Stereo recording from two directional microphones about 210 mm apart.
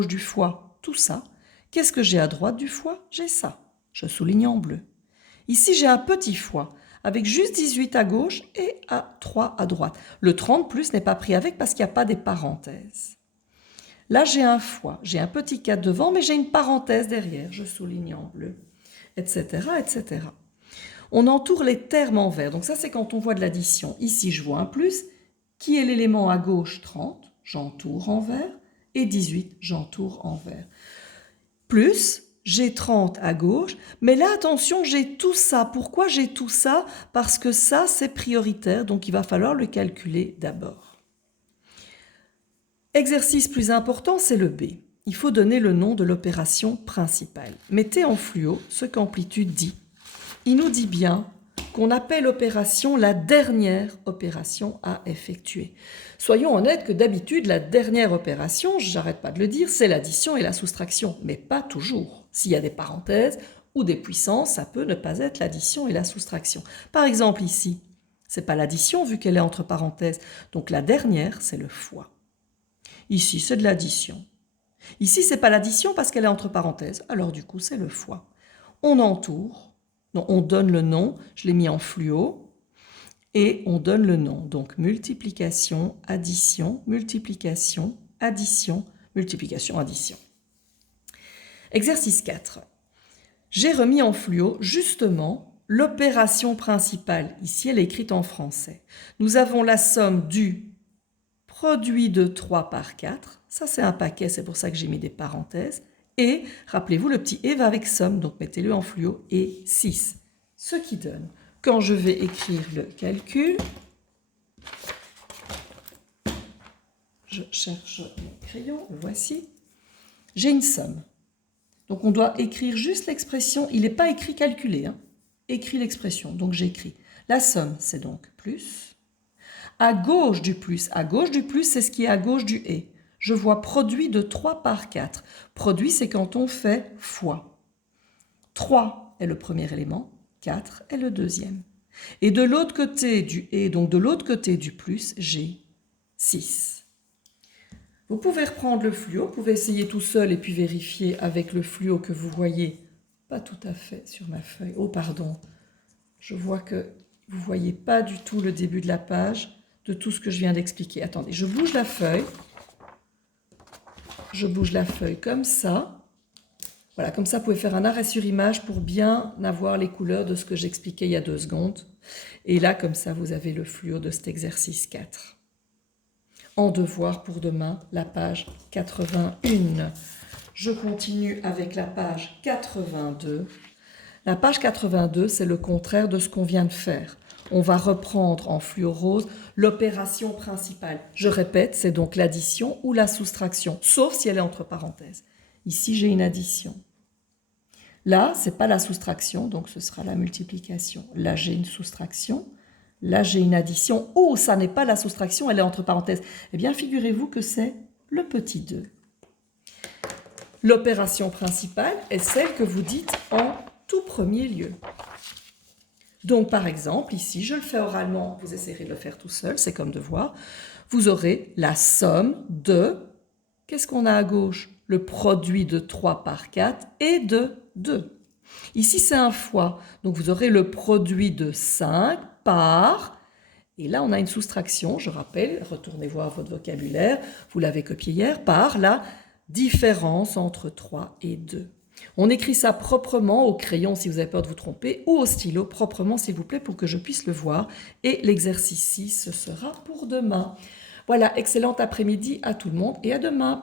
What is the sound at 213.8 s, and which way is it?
Speech, 45° left (ahead or behind).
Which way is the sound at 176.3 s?
45° left (ahead or behind).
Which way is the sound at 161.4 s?
45° left (ahead or behind).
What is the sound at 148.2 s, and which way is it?
Speech, 45° left (ahead or behind).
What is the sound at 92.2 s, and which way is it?
Speech, 50° left (ahead or behind).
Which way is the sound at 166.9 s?
40° left (ahead or behind).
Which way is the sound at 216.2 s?
45° left (ahead or behind).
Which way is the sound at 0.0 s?
45° left (ahead or behind).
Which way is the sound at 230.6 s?
45° left (ahead or behind).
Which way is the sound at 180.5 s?
45° left (ahead or behind).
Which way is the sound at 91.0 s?
50° left (ahead or behind).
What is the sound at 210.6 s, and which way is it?
Speech, 45° left (ahead or behind).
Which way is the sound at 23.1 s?
45° left (ahead or behind).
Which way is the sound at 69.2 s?
50° left (ahead or behind).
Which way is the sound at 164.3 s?
45° left (ahead or behind).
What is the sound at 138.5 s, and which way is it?
Speech, 45° left (ahead or behind).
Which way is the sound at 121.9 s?
40° left (ahead or behind).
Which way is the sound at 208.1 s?
40° left (ahead or behind).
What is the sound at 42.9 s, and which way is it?
A woman's voice, 50° left (ahead or behind).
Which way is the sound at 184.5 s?
45° left (ahead or behind).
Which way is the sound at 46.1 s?
50° left (ahead or behind).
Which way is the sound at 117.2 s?
50° left (ahead or behind).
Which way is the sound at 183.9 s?
45° left (ahead or behind).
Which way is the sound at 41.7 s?
50° left (ahead or behind).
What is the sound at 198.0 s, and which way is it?
A woman's voice, 40° left (ahead or behind).